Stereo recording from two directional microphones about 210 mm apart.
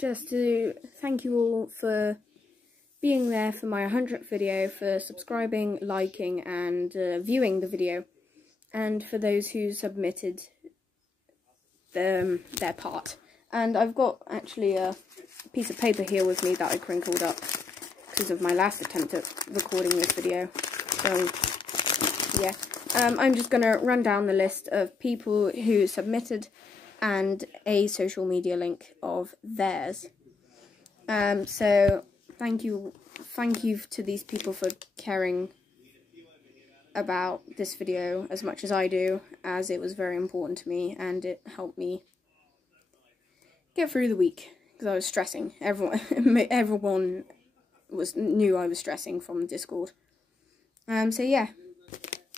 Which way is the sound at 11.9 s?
10° right (ahead or behind).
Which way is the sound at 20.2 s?
5° right (ahead or behind).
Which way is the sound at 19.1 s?
20° left (ahead or behind).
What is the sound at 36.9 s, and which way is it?
A woman's voice, centre (ahead or behind).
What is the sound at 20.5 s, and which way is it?
Crumpling, 15° left (ahead or behind).